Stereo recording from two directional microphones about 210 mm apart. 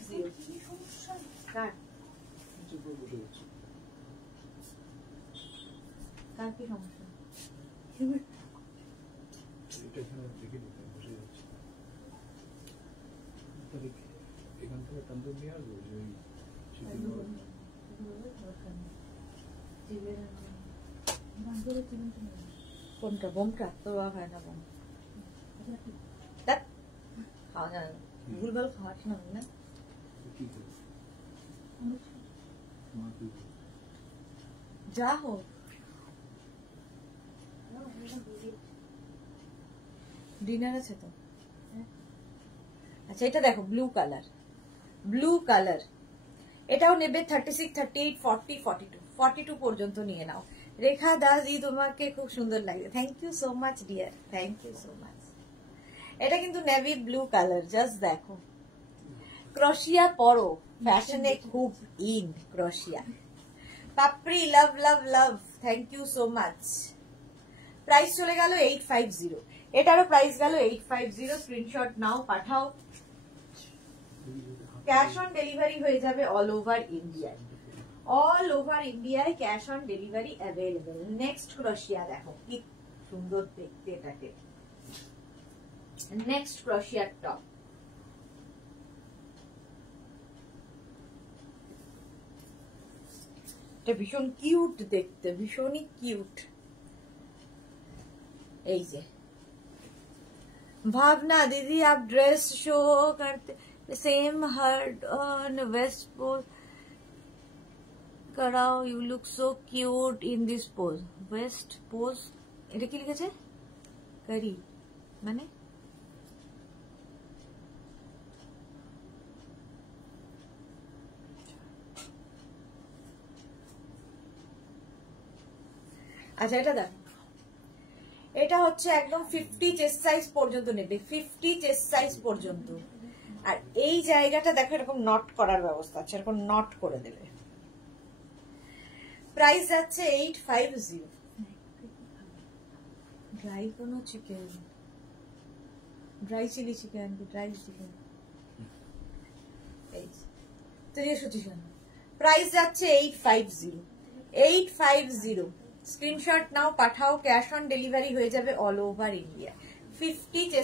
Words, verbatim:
কার কার কি সমস্যা? এটা এখানে দেখে দিতে বসে যাচ্ছে তাহলে এখান থেকে তন্দুর নিয়ে আসবো যে কোনটা বোমটা তো খায় না বোম খাওয়া যায় না ভুলভাল খাওয়াস না না যা হোক ডিনার আছে তো আচ্ছা এটা দেখো ব্লু কালার ব্লু কালার এটাও নেবে thirty six thirty eight forty forty two forty two পর্যন্ত নিয়ে নাও। রেখা দাস জি তোমাকে খুব সুন্দর লাগে, thank you so much dear, thank you so much. এটা কিন্তু নেভি ব্লু কালার, জাস্ট দেখো ক্রোশিয়া পরো, ফ্যাশনে খুব in ক্রোশিয়া। Papdi love love love, thank you so much. Price চলে গেল এইট ফাইভ জিরো, এটারও প্রাইস গেল eight five zero. Screenshot now, Pathao. Cash on delivery হয়ে যাবে অল ওভার ইন্ডিয়ায়, অল ওভার ইন্ডিয়ায় cash on delivery available. Next ক্রোশিয়া দেখো কি সুন্দর দেখতে এটাকে। নেক্সট ক্রোশিয়ার টপ, এটা ভীষণ কিউট দেখতে, ভীষণই কিউট। এই যে भावना दीदी आप ड्रेस शो करते, same heard on waste pose कराओ, you look so cute in this pose. Waste pose এটা কি লিখেছে করি মানে আচ্ছা এটা দেখ, এটা হচ্ছে একদম ফিফটি চেস্ট সাইজ পর্যন্ত নেবে, ফিফটি চেস্ট সাইজ পর্যন্ত। আর এই জায়গাটা দেখো এরকম নট করার ব্যবস্থা আছে, এরকম নট করে দেবে। প্রাইস যাচ্ছে এইট ফাইভ জিরো। ড্রাই কোনো chicken, dry chilli chicken, dry chicken এই তিরিশ চিকেন। প্রাইস যাচ্ছে eight five zero, eight five zero. Screenshot now, Pathao. Cash on delivery হয়ে যাবে অল ওভার ইন্ডিয়া। ফিফটি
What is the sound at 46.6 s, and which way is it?
A woman's voice, 15° left (ahead or behind).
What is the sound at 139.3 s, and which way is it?
A woman's voice, 15° left (ahead or behind).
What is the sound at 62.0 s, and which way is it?
A woman's voice, 20° left (ahead or behind).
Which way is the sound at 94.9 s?
15° left (ahead or behind).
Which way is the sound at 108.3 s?
10° left (ahead or behind).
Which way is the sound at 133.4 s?
15° left (ahead or behind).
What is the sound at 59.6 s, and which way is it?
A woman's voice, 20° left (ahead or behind).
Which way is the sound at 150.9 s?
15° left (ahead or behind).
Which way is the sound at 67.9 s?
15° left (ahead or behind).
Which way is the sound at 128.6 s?
15° left (ahead or behind).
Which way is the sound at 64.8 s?
15° left (ahead or behind).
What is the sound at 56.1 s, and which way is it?
A woman's voice, 15° left (ahead or behind).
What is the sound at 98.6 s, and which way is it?
A woman's voice, 15° left (ahead or behind).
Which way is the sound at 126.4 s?
15° left (ahead or behind).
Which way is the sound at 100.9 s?
15° left (ahead or behind).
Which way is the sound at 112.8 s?
10° left (ahead or behind).